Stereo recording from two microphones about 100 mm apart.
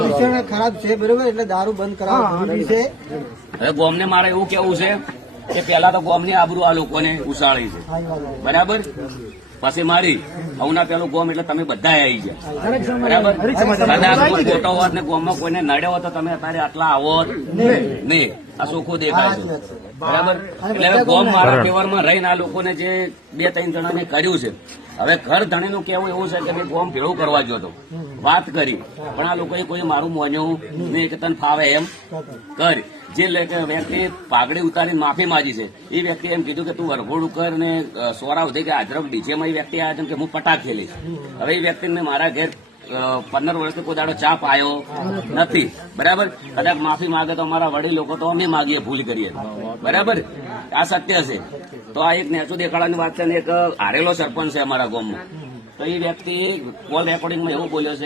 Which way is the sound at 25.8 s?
40° right (ahead or behind).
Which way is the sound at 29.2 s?
55° right (ahead or behind).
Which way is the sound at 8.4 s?
40° right (ahead or behind).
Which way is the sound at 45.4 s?
50° right (ahead or behind).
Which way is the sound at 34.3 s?
50° right (ahead or behind).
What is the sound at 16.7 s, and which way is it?
Speech, 50° right (ahead or behind).